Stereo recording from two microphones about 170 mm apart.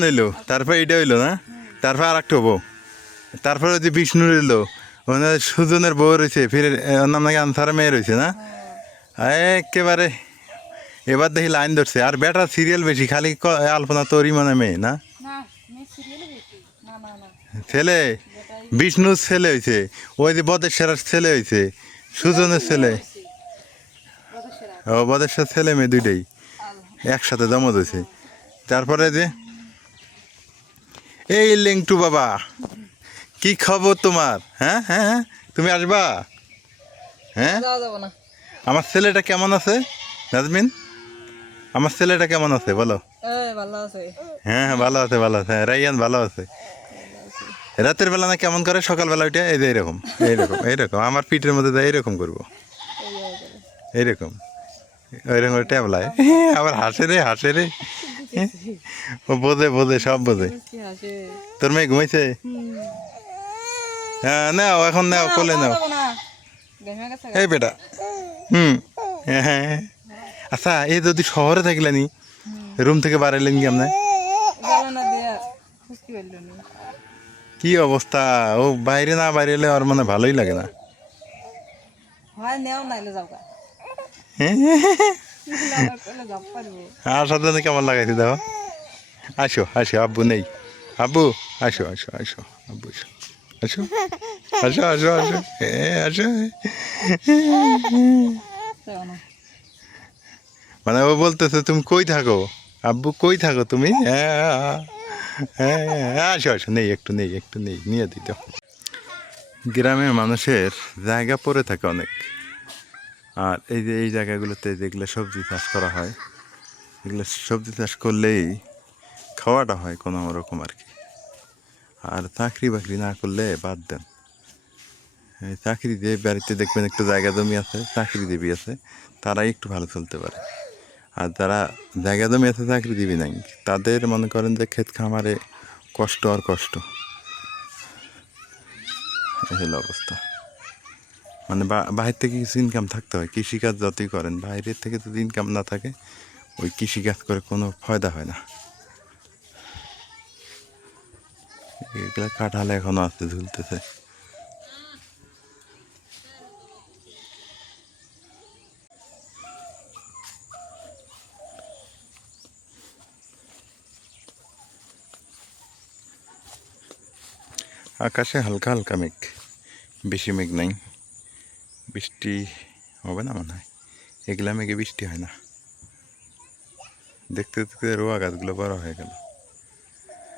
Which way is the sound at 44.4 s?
Centre (ahead or behind).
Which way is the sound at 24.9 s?
10° left (ahead or behind).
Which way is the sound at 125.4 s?
5° left (ahead or behind).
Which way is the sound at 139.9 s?
5° left (ahead or behind).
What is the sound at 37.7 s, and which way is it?
Speech, 25° right (ahead or behind).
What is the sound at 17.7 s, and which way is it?
A man's voice, centre (ahead or behind).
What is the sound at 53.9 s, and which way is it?
Speech, 5° left (ahead or behind).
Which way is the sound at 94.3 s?
Centre (ahead or behind).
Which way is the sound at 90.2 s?
5° right (ahead or behind).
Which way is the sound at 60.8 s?
15° right (ahead or behind).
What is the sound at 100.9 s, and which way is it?
Speech, centre (ahead or behind).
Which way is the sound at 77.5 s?
Centre (ahead or behind).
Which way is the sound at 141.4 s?
10° left (ahead or behind).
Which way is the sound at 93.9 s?
20° right (ahead or behind).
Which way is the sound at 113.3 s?
5° left (ahead or behind).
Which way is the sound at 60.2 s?
15° left (ahead or behind).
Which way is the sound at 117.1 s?
5° left (ahead or behind).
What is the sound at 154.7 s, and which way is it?
Music, 30° right (ahead or behind).